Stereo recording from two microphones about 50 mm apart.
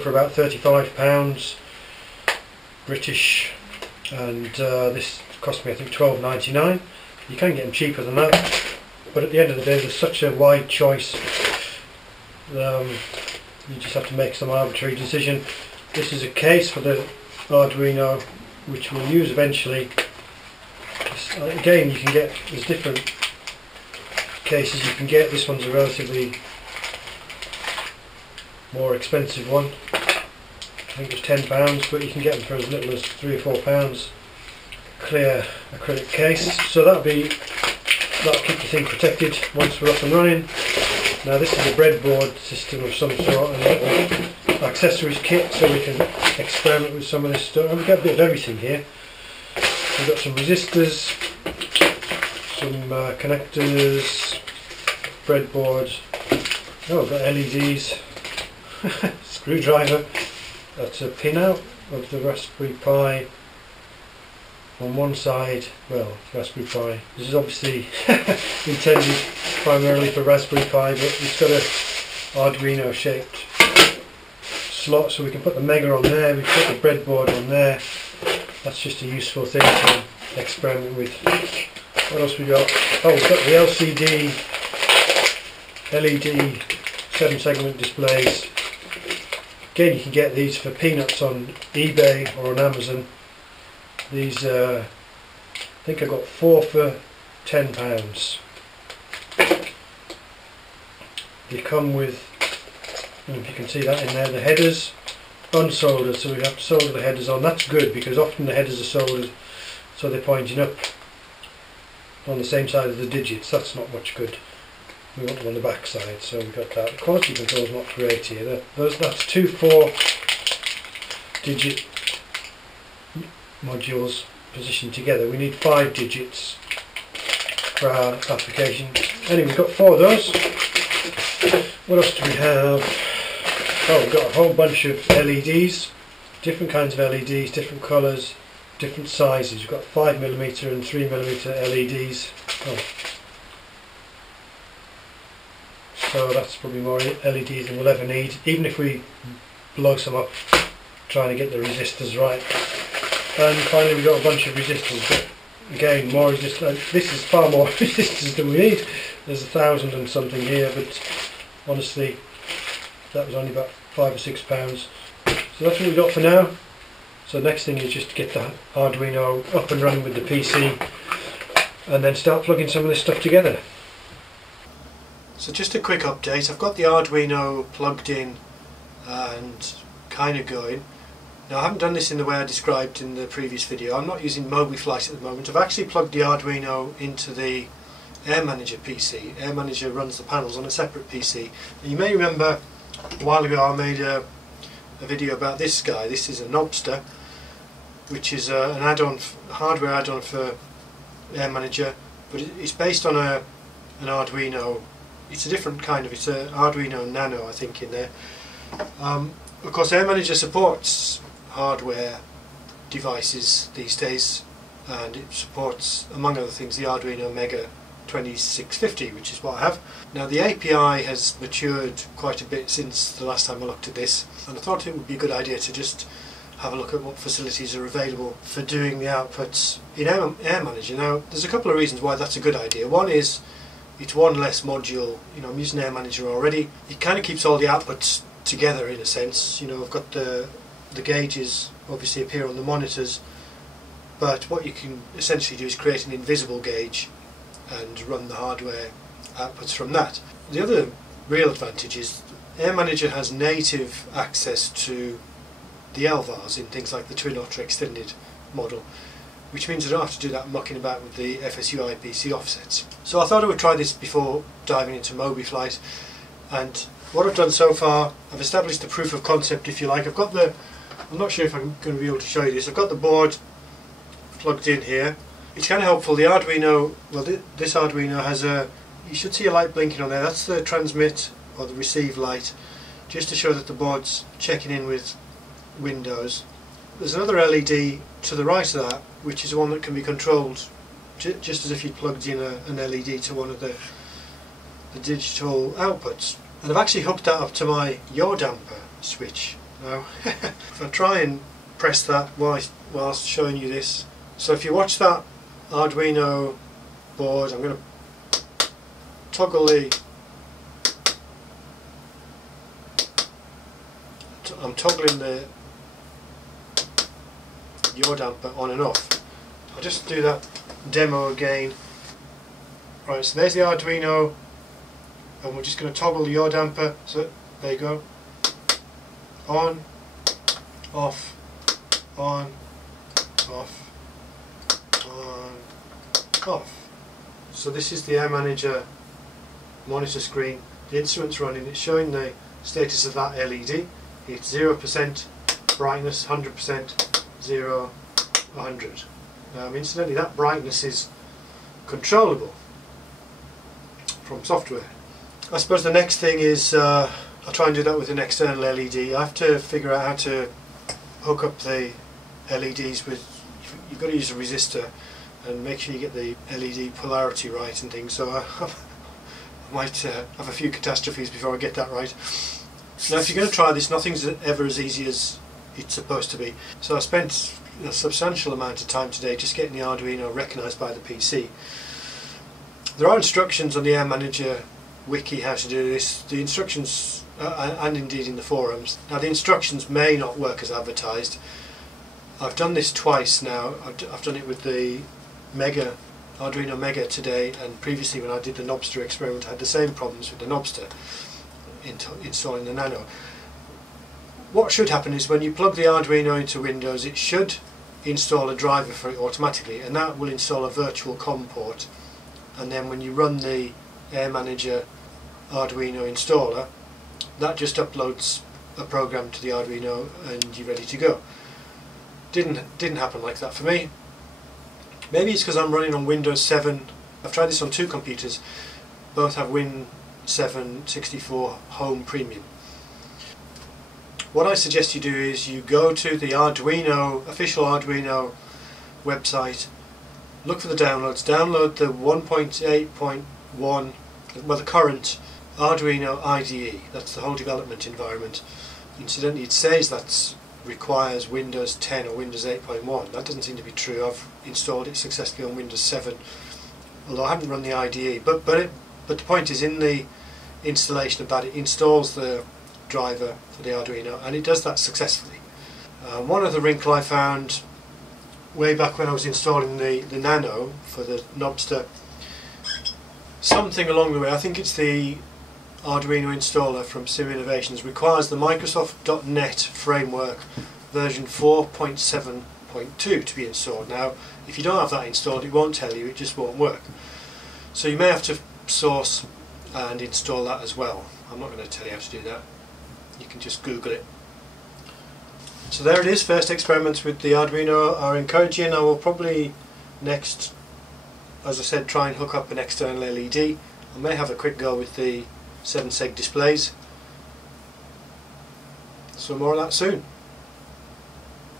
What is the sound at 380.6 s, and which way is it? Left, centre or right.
Speech, centre.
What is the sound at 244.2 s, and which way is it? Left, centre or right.
Speech, centre.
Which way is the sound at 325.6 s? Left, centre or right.
Right.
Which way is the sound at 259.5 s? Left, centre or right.
Centre.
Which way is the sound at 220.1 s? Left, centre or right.
Centre.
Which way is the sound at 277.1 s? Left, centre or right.
Centre.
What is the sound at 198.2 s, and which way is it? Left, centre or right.
A man's voice, centre.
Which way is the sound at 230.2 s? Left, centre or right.
Centre.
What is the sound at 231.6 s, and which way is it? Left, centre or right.
A man's voice, centre.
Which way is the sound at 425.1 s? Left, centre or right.
Centre.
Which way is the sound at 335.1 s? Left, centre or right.
Right.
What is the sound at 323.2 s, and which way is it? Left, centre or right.
Speech, right.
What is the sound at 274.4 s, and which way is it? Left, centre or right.
Speech, centre.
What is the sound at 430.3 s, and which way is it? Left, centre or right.
Speech, centre.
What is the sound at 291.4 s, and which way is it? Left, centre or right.
Speech, centre.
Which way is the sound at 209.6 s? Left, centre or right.
Centre.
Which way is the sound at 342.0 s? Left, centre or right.
Centre.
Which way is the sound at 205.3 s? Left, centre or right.
Centre.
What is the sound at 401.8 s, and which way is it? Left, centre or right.
Speech, centre.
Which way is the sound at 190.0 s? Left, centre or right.
Centre.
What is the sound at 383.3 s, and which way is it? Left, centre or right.
Speech, centre.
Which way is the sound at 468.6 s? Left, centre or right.
Right.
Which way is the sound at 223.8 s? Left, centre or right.
Centre.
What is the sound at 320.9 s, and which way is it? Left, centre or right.
Speech, right.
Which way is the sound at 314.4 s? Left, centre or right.
Centre.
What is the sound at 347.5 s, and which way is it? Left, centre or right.
Speech, centre.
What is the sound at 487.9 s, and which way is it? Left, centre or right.
Speech, centre.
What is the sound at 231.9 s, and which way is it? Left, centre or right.
Speech, centre.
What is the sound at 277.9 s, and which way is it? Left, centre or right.
Speech, centre.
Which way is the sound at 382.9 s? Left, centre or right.
Centre.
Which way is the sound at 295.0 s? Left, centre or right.
Centre.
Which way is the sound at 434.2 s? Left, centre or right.
Centre.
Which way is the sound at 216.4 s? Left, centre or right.
Centre.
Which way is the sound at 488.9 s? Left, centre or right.
Centre.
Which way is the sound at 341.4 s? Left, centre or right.
Centre.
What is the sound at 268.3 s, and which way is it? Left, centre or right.
Speech, centre.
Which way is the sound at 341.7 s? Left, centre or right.
Centre.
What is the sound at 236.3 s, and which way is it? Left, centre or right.
Speech, centre.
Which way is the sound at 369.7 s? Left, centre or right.
Centre.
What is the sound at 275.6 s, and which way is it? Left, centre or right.
Speech, centre.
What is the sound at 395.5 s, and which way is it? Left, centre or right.
Speech, centre.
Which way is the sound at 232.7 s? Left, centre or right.
Centre.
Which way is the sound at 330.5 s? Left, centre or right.
Right.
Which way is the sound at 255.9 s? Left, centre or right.
Centre.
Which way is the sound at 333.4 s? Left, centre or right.
Centre.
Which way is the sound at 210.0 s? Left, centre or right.
Centre.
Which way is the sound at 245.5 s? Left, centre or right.
Centre.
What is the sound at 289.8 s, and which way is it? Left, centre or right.
Speech, centre.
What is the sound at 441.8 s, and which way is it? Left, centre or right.
Speech, centre.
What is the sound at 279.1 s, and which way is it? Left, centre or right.
Speech, centre.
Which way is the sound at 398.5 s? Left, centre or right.
Centre.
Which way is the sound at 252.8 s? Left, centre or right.
Centre.